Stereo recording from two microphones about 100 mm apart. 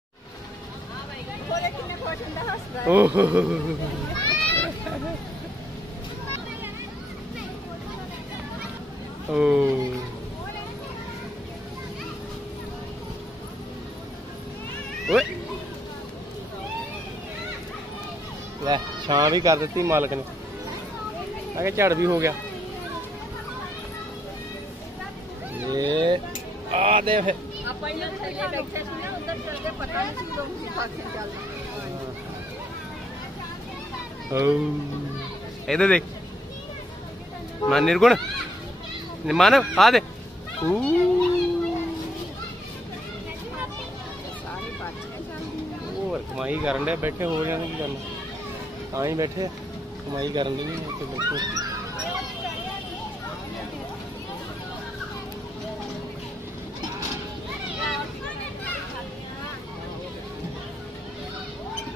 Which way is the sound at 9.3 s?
10° right (ahead or behind).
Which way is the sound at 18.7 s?
45° right (ahead or behind).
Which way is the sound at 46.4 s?
15° right (ahead or behind).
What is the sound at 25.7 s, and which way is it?
Speech, 45° right (ahead or behind).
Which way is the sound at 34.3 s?
30° right (ahead or behind).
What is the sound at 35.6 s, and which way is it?
Speech, 5° left (ahead or behind).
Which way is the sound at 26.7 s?
70° right (ahead or behind).